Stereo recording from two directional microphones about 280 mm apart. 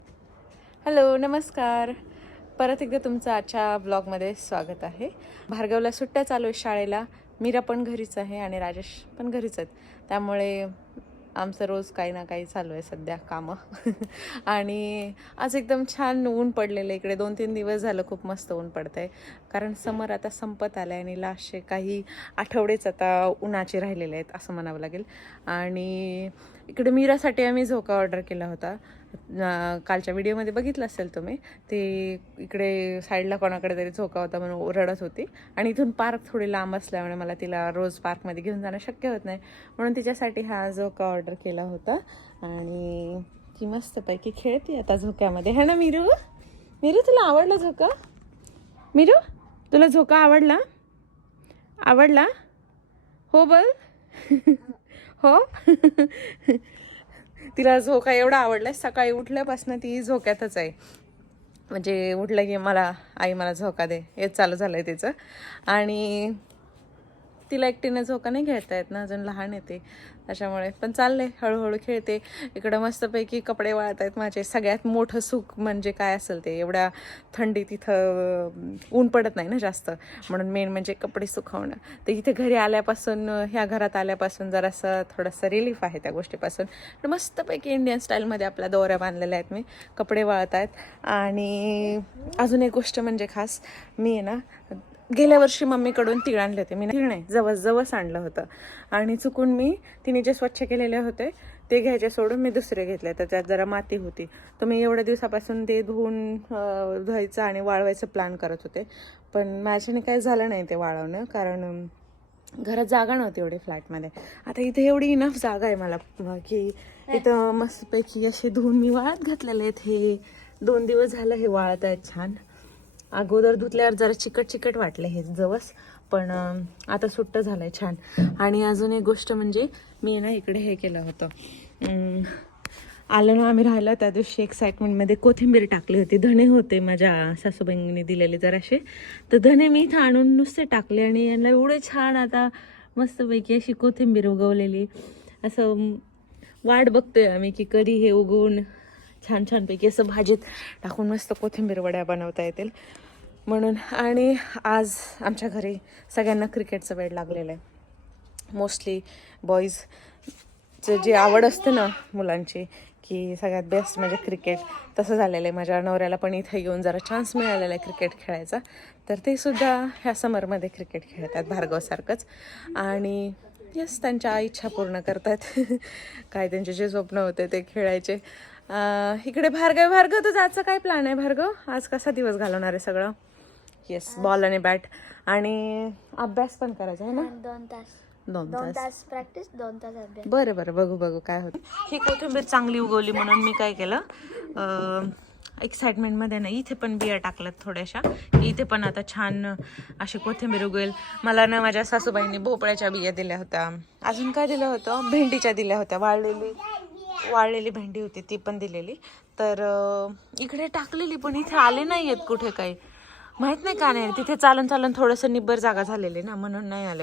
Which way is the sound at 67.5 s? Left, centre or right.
Centre.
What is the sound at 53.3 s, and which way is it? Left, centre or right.
A woman's voice, right.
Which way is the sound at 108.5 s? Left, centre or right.
Centre.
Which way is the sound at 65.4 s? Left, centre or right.
Centre.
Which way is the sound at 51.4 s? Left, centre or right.
Right.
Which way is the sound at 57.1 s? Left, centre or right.
Centre.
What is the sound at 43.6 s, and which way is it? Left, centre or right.
A woman's voice, centre.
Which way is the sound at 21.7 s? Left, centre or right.
Centre.